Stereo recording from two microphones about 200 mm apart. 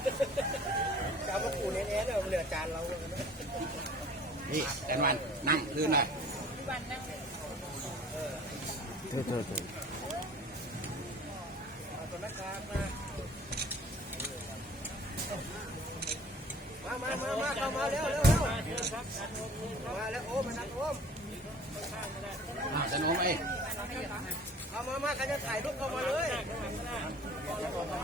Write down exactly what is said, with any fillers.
ชาวมะกรูดแน่ๆเนี่ยเหลือจานเรานี่แต่มันนั่งลื่นเลยเถอะเถอะเถอะเอาตัวนักการมามามามาเข้ามาเร็วเร็วเร็วมาแล้วโอ้มานัดโอ้มมาจะโน้มเองเอามามาใครจะถ่ายรูปเข้ามาเลย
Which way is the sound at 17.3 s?
Centre (ahead or behind).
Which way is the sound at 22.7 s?
50° right (ahead or behind).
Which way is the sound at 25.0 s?
5° right (ahead or behind).